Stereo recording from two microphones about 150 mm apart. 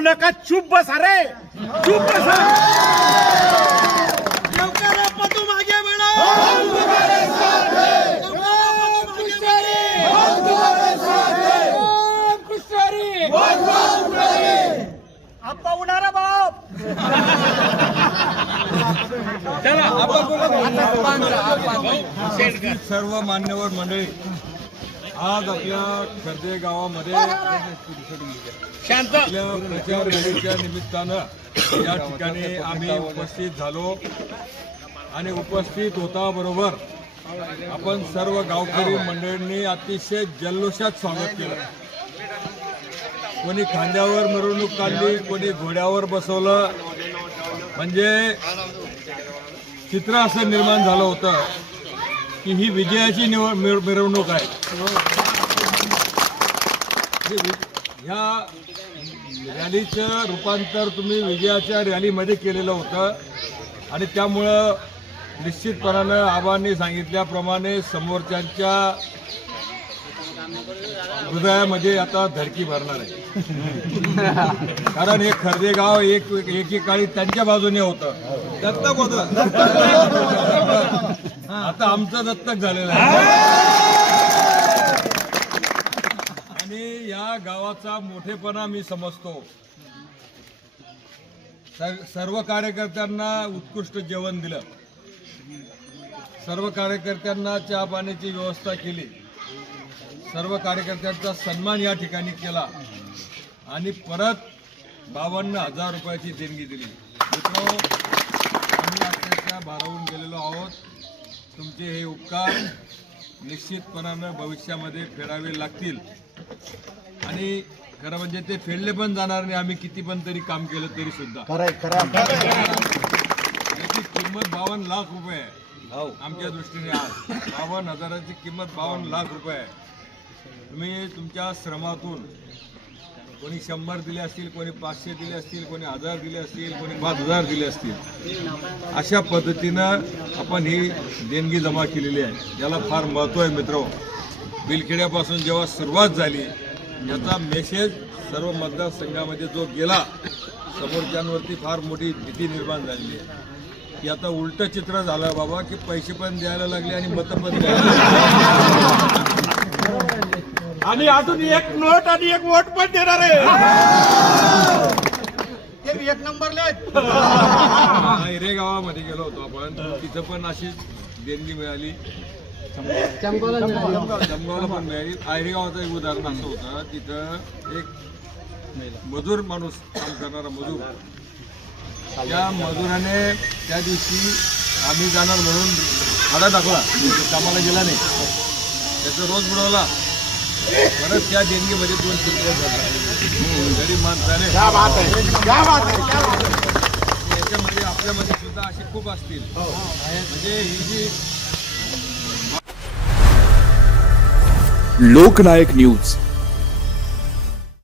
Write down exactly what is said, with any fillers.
नका चुप बसा रे, चुप बसा. लवकर तू मागे बढ़ो, हम तुम्हारे साथ हैं. हम कुशरी, हम तुम्हारे साथ हैं. हम कुशरी, भगवान करे. आप्पा उणारा बाप. चला आपण सर्व मान्यवर मंडळी आज आपल्या खर्जे गावामध्ये आपल्या प्रचार रॅलीच्या निमित्तानं या ठिकाणी आम्ही उपस्थित झालो आणि उपस्थित होता बरोबर आपण सर्व गावकरी मंडळींनी अतिशय जल्लोषात स्वागत केलं. कोणी खांद्यावर मिरवणूक काढली, कोणी घोड्यावर बसवलं. म्हणजे चित्र असं निर्माण झालं होतं की ही विजयाची मिरवणूक आहे. ह्या रॅलीचं रूपांतर तुम्ही विजयाच्या रॅलीमध्ये केलेलं होतं आणि त्यामुळं निश्चितपणानं आबांनी सांगितल्याप्रमाणे समोरच्यांच्या हृदयामध्ये आता धडकी भरणार आहे. कारण हे खर्जे गाव एक एकेकाळी त्यांच्या बाजूने होतं, दत्तक होतं. आता आमचं दत्तक झालेलं आहे आणि या गावाचा मोठेपणा मी समजतो. सर्व कार्यकर्त्यांना उत्कृष्ट जेवण दिलं, सर्व कार्यकर्त्यांना चहा पाण्याची व्यवस्था केली, सर्व कार्यकर्त्यांचा सन्मान या ठिकाणी केला आणि परत बावन्न हजार रुपयाची देणगी दिली. मित्रांनो, आम्ही अक्षरशः भारावून गेलेलो आहोत. तुमचे हे उपकार निश्चितपणानं भविष्यामध्ये फेडावे लागतील आणि खरं म्हणजे ते फेडले पण जाणार नाही. आम्ही किती पण तरी काम केलं तरी सुद्धा याची किंमत बावन्न लाख रुपये आहे. आमच्या दृष्टीने आज बावन्न हजाराची किंमत बावन्न लाख रुपये आहे. तुम्ही तुमच्या श्रमातून कोणी शंभर दिले असतील, कोणी पाचशे दिले असतील, कोणी हजार दिले असतील, कोणी पाच हजार दिले असतील. अशा पद्धतीनं आपण ही देणगी जमा केलेली आहे. याला फार महत्त्व आहे मित्र. बिलखेड्यापासून जेव्हा सुरुवात झाली याचा मेसेज सर्व मतदारसंघामध्ये जो गेला, समोरच्यांवरती फार मोठी भीती निर्माण झालेली आहे की आता उलटं चित्र झालं बाबा की पैसे पण द्यायला लागले आणि मतं पण द्यायला लागले आणि अजून एक नोट आणि एक वोट पण देणार आहे. एक नंबरला हिरे गावामध्ये गेलो होतो आपण, तिथं पण अशी देणगी मिळाली, चंबगावला पण मिळाली. आयरे गावाचं एक उदाहरण असं होतं, तिथं एक मजूर माणूस काम करणारा मजूर, त्या मजुराने त्या दिवशी आम्ही जाणार म्हणून भाडा टाकला, कामाला गेला नाही, त्याचा रोज बुडवला. परत त्या देणगीमध्ये दोन चित्र गरीब माणसाने. याच्यामध्ये आपल्यामध्ये सुद्धा असे खूप असतील. म्हणजे ही जी लोकनायक न्यूज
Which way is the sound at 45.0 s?
30° left (ahead or behind).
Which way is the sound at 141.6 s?
15° left (ahead or behind).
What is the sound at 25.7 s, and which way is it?
A man's voice, 35° left (ahead or behind).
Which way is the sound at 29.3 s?
40° left (ahead or behind).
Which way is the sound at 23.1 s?
Centre (ahead or behind).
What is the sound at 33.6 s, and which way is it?
Speech, 15° left (ahead or behind).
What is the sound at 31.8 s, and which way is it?
A man's voice, 35° left (ahead or behind).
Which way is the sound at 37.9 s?
40° left (ahead or behind).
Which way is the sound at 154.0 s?
15° left (ahead or behind).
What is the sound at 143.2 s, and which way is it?
A man's voice, 15° left (ahead or behind).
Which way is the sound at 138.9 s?
30° left (ahead or behind).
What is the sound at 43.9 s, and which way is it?
A man's voice, 40° left (ahead or behind).